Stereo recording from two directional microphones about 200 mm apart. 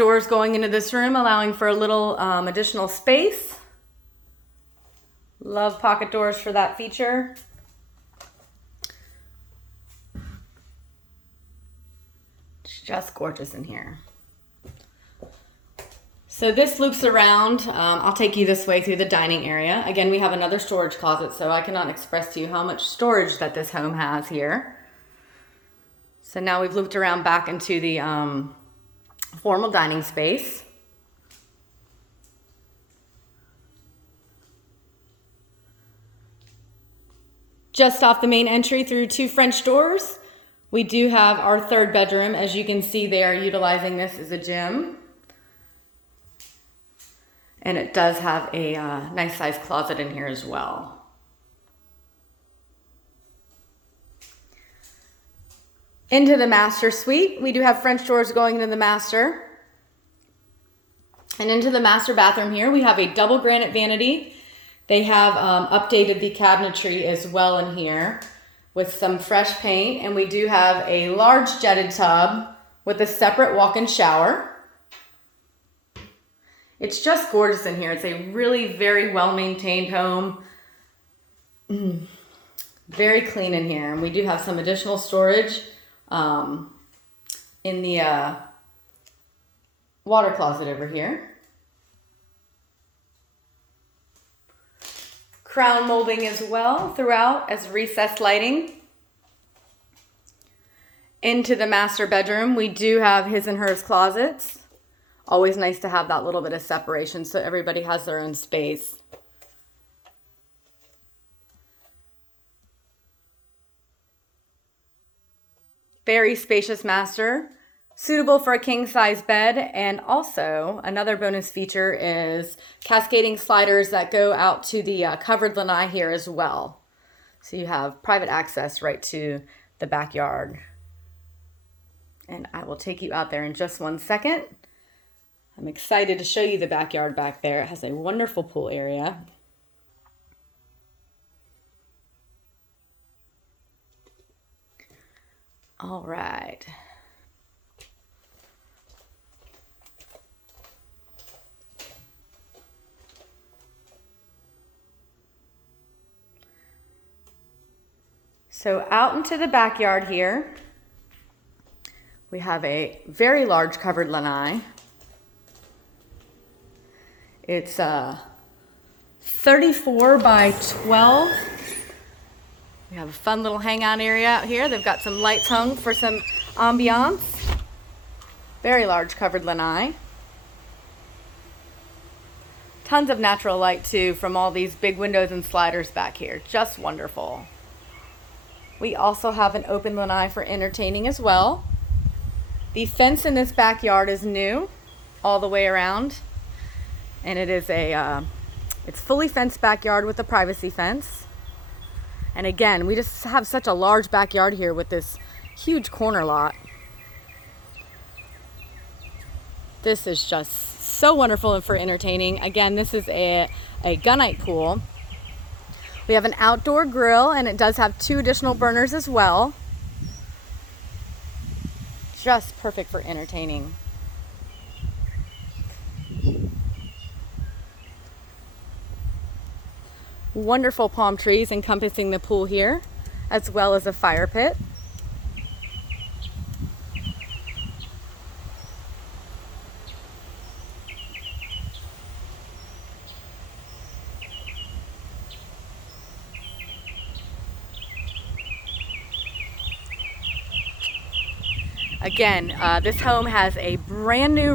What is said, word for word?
Doors going into this room, allowing for a little um, additional space. Love pocket doors for that feature. It's just gorgeous in here. So this loops around. Um, I'll take you this way through the dining area. Again, we have another storage closet, so I cannot express to you how much storage that this home has here. So now we've looped around back into the um, formal dining space. Just off the main entry through two French doors, we do have our third bedroom. As you can see, they are utilizing this as a gym. And it does have a uh, nice sized closet in here as well. Into the master suite, we do have French doors going into the master. And into the master bathroom here, we have a double granite vanity. They have um, updated the cabinetry as well in here with some fresh paint. And we do have a large jetted tub with a separate walk-in shower. It's just gorgeous in here. It's a really very well-maintained home. Mm. Very clean in here. And we do have some additional storage um, in the uh, water closet over here. Crown molding as well throughout as recessed lighting. Into the master bedroom, we do have his and hers closets. Always nice to have that little bit of separation so everybody has their own space. Very spacious master, suitable for a king size bed. And also another bonus feature is cascading sliders that go out to the uh, covered lanai here as well. So you have private access right to the backyard. And I will take you out there in just one second. I'm excited to show you the backyard back there. It has a wonderful pool area. All right. So out into the backyard here, we have a very large covered lanai. It's uh, thirty-four by twelve. We have a fun little hangout area out here. They've got some lights hung for some ambiance. Very large covered lanai. Tons of natural light too from all these big windows and sliders back here. Just wonderful. We also have an open lanai for entertaining as well. The fence in this backyard is new all the way around. And it is a, uh, it's fully fenced backyard with a privacy fence. And again, we just have such a large backyard here with this huge corner lot. This is just so wonderful and for entertaining. Again, this is a, a gunite pool. We have an outdoor grill and it does have two additional burners as well. Just perfect for entertaining. Wonderful palm trees encompassing the pool here, as well as a fire pit. Again, uh, this home has a brand new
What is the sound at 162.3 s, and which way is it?
A woman's voice, 15° left (ahead or behind).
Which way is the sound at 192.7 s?
30° left (ahead or behind).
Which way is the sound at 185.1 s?
5° left (ahead or behind).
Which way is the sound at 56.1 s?
15° left (ahead or behind).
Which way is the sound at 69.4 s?
15° left (ahead or behind).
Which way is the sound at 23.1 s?
10° left (ahead or behind).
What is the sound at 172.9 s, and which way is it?
Speech, centre (ahead or behind).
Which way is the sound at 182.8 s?
10° left (ahead or behind).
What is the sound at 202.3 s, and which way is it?
Speech, 10° left (ahead or behind).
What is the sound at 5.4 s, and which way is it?
Speech, 10° left (ahead or behind).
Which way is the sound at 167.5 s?
15° left (ahead or behind).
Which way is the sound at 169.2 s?
50° left (ahead or behind).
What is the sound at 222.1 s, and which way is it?
Speech, 15° left (ahead or behind).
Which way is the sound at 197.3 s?
5° left (ahead or behind).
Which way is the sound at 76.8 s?
15° left (ahead or behind).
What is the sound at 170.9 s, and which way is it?
Speech, 35° left (ahead or behind).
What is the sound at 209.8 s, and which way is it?
Speech, 20° left (ahead or behind).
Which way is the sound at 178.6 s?
15° left (ahead or behind).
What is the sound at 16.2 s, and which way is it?
Speech, 30° left (ahead or behind).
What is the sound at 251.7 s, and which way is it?
Speech, centre (ahead or behind).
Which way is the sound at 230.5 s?
20° left (ahead or behind).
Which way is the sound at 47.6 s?
10° left (ahead or behind).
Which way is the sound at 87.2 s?
20° left (ahead or behind).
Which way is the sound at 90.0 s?
20° left (ahead or behind).